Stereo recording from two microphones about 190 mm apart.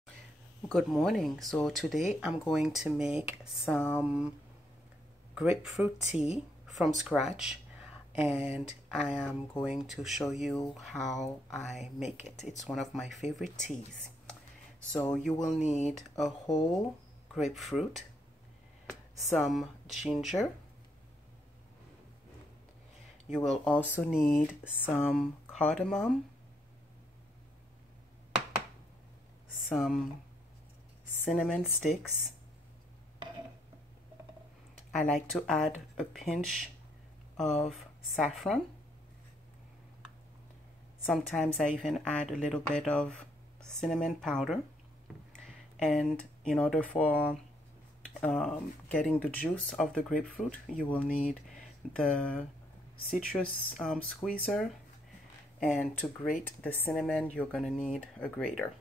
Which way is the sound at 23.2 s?
Centre (ahead or behind).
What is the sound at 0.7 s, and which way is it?
Speech, centre (ahead or behind).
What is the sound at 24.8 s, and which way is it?
Speech, centre (ahead or behind).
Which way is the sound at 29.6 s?
Centre (ahead or behind).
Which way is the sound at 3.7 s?
10° left (ahead or behind).